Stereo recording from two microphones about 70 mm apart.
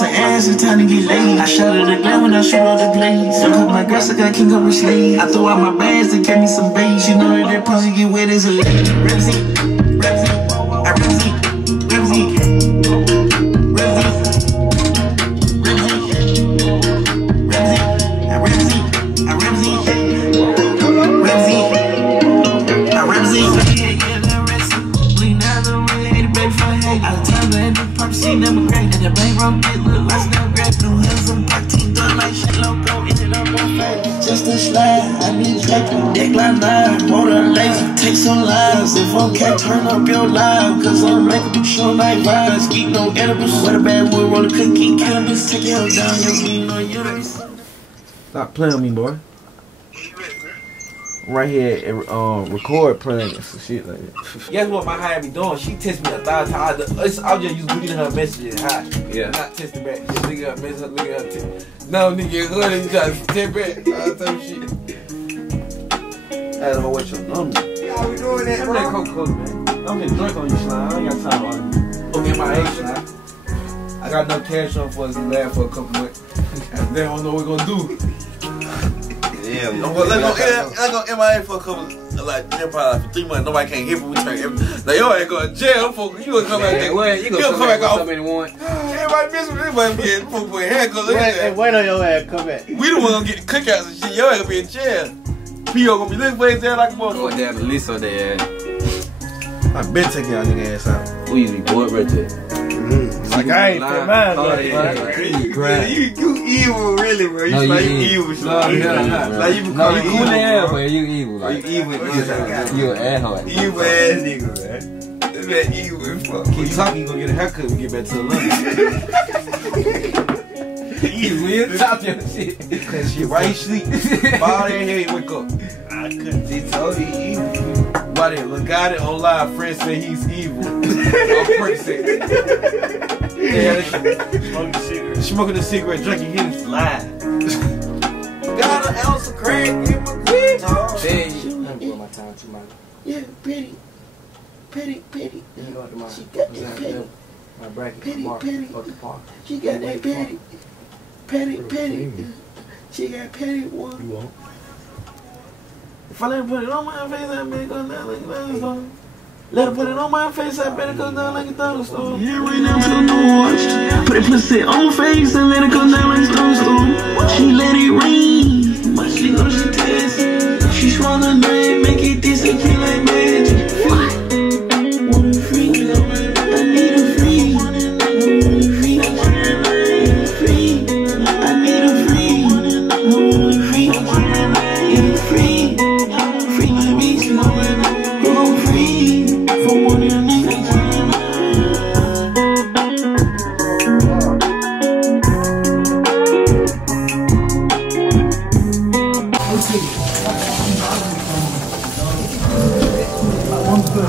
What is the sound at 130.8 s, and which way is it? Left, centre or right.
Music, left.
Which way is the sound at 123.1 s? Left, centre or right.
Centre.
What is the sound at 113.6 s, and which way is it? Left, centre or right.
Music, left.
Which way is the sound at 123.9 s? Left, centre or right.
Left.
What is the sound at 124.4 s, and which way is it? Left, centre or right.
Speech, centre.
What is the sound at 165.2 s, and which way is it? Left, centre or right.
Music, centre.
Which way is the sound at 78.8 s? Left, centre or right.
Centre.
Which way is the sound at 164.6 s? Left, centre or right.
Centre.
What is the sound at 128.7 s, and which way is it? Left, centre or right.
Speech, centre.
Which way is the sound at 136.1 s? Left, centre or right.
Centre.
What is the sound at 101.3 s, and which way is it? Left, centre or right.
Speech, right.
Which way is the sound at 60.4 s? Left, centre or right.
Centre.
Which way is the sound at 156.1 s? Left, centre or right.
Centre.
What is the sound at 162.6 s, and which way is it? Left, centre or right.
Music, centre.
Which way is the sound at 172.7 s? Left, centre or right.
Right.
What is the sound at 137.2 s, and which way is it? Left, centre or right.
Music, centre.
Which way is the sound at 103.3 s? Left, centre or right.
Left.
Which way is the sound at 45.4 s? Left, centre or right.
Centre.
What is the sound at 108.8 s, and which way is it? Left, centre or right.
A man's voice, centre.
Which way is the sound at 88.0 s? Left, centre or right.
Centre.